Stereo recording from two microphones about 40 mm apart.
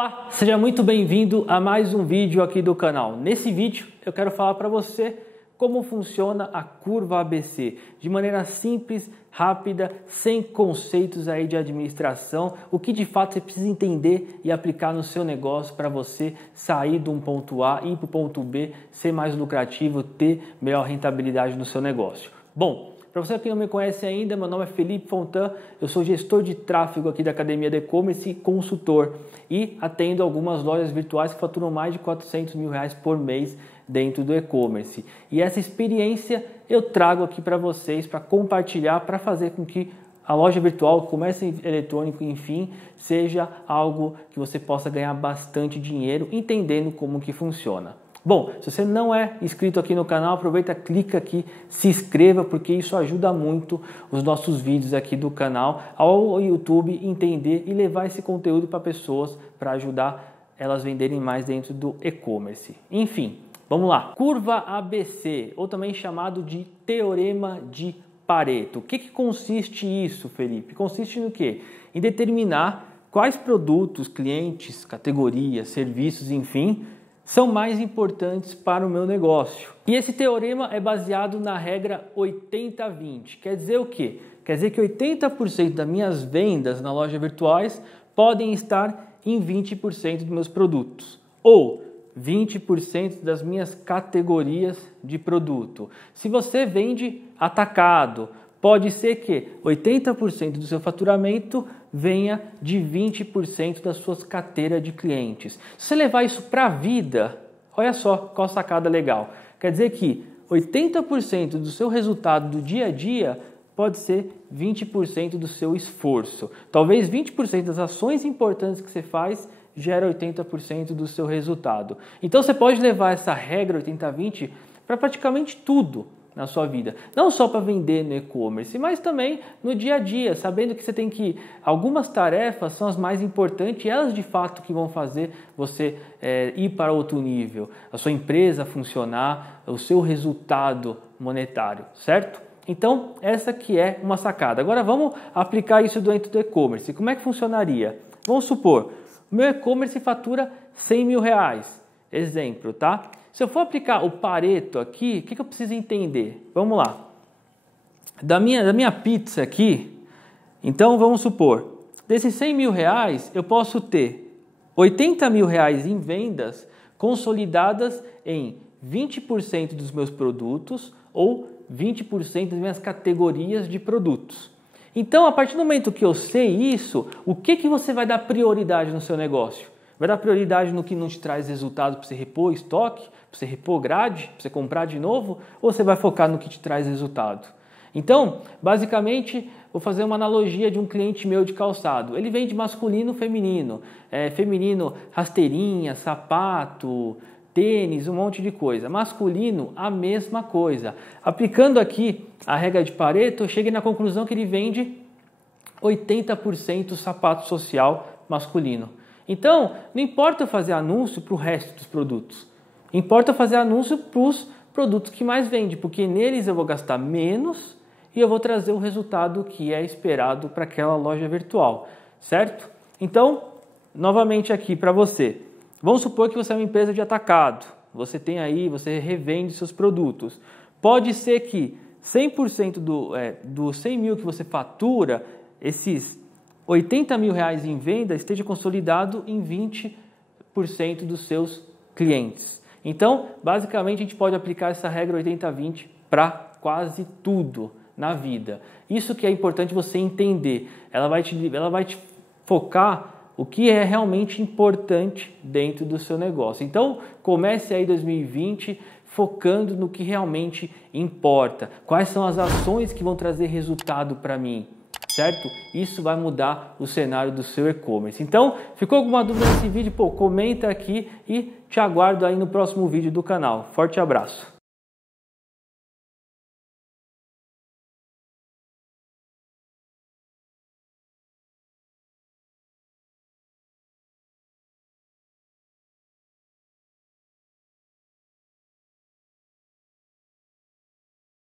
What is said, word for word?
Olá, seja muito bem-vindo a mais um vídeo aqui do canal. Nesse vídeo eu quero falar para você como funciona a curva A B C, de maneira simples, rápida, sem conceitos aí de administração, o que de fato você precisa entender e aplicar no seu negócio para você sair de um ponto A e ir para o ponto B, ser mais lucrativo, ter melhor rentabilidade no seu negócio. Bom, para você que não me conhece ainda, meu nome é Felipe Fontan, eu sou gestor de tráfego aqui da Academia de E-Commerce e consultor e atendo algumas lojas virtuais que faturam mais de quatrocentos mil reais por mês dentro do e-commerce. E essa experiência eu trago aqui para vocês, para compartilhar, para fazer com que a loja virtual, o comércio eletrônico, enfim, seja algo que você possa ganhar bastante dinheiro entendendo como que funciona. Bom, se você não é inscrito aqui no canal, aproveita, clica aqui, se inscreva, porque isso ajuda muito os nossos vídeos aqui do canal ao YouTube entender e levar esse conteúdo para pessoas, para ajudar elas a venderem mais dentro do e-commerce. Enfim, vamos lá. Curva A B C, ou também chamado de Teorema de Pareto. O que, que consiste isso, Felipe? Consiste no quê? Em determinar quais produtos, clientes, categorias, serviços, enfim, são mais importantes para o meu negócio. E esse teorema é baseado na regra oitenta vinte. Quer dizer o quê? Quer dizer que oitenta por cento das minhas vendas na loja virtuais podem estar em vinte por cento dos meus produtos. Ou vinte por cento das minhas categorias de produto. Se você vende atacado, pode ser que oitenta por cento do seu faturamento venha de vinte por cento das suas carteiras de clientes. Se você levar isso para a vida, olha só qual sacada legal. Quer dizer que oitenta por cento do seu resultado do dia a dia pode ser vinte por cento do seu esforço. Talvez vinte por cento das ações importantes que você faz gera oitenta por cento do seu resultado. Então você pode levar essa regra oitenta vinte para praticamente tudo na sua vida, não só para vender no e-commerce, mas também no dia a dia, sabendo que você tem que, algumas tarefas são as mais importantes e elas de fato que vão fazer você é, ir para outro nível, a sua empresa funcionar, o seu resultado monetário, certo? Então essa que é uma sacada. Agora vamos aplicar isso dentro do e-commerce. Como é que funcionaria? Vamos supor, meu e-commerce fatura cem mil reais, exemplo, tá? Se eu for aplicar o Pareto aqui, o que, que eu preciso entender? Vamos lá. Da minha, da minha pizza aqui, então vamos supor, desses cem mil reais, eu posso ter oitenta mil reais em vendas consolidadas em vinte por cento dos meus produtos ou vinte por cento das minhas categorias de produtos. Então, a partir do momento que eu sei isso, o que, que você vai dar prioridade no seu negócio? Vai dar prioridade no que não te traz resultado para você repor estoque, para você repor grade, para você comprar de novo? Ou você vai focar no que te traz resultado? Então, basicamente, vou fazer uma analogia de um cliente meu de calçado. Ele vende masculino, feminino. É, feminino, rasteirinha, sapato, tênis, um monte de coisa. Masculino, a mesma coisa. Aplicando aqui a regra de Pareto, eu cheguei na conclusão que ele vende oitenta por cento sapato social masculino. Então, não importa eu fazer anúncio para o resto dos produtos. Importa eu fazer anúncio para os produtos que mais vendem, porque neles eu vou gastar menos e eu vou trazer o resultado que é esperado para aquela loja virtual, certo? Então, novamente aqui para você. Vamos supor que você é uma empresa de atacado. Você tem aí, você revende seus produtos. Pode ser que cem por cento do, é, do cem mil que você fatura, esses oitenta mil reais em venda esteja consolidado em vinte por cento dos seus clientes. Então, basicamente, a gente pode aplicar essa regra oitenta vinte para quase tudo na vida. Isso que é importante você entender. Ela vai te, ela vai te focar o que é realmente importante dentro do seu negócio. Então, comece aí dois mil e vinte focando no que realmente importa. Quais são as ações que vão trazer resultado para mim? Certo? Isso vai mudar o cenário do seu e-commerce. Então, ficou alguma dúvida nesse vídeo? Pô, comenta aqui e te aguardo aí no próximo vídeo do canal. Forte abraço!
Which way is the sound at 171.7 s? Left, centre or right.
Left.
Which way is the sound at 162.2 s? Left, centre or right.
Centre.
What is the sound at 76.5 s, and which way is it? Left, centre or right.
Speech, left.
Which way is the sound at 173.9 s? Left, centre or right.
Left.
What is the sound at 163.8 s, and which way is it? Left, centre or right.
Speech, left.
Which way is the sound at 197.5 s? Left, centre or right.
Left.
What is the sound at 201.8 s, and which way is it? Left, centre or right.
A man's voice, left.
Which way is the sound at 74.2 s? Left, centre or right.
Centre.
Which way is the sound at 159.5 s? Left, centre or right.
Left.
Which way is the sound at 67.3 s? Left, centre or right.
Left.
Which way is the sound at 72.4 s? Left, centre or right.
Left.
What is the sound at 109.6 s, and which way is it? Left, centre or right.
A woman's voice, left.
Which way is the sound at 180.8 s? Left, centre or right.
Centre.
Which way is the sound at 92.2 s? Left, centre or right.
Left.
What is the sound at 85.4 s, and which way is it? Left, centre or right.
Speech, centre.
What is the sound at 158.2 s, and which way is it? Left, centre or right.
Speech, left.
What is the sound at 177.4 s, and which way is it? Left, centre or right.
Speech, left.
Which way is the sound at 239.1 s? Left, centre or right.
Centre.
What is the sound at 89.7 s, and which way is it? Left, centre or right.
Speech, left.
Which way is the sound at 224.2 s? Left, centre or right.
Left.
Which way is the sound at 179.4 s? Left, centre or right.
Left.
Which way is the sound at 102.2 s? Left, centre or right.
Left.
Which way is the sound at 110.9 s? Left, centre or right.
Centre.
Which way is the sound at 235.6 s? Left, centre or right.
Left.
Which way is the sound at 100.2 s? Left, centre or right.
Left.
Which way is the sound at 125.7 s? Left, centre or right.
Left.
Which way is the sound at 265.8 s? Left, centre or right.
Left.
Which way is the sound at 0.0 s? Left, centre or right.
Left.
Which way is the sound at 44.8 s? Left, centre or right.
Left.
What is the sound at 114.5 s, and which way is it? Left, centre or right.
Speech, left.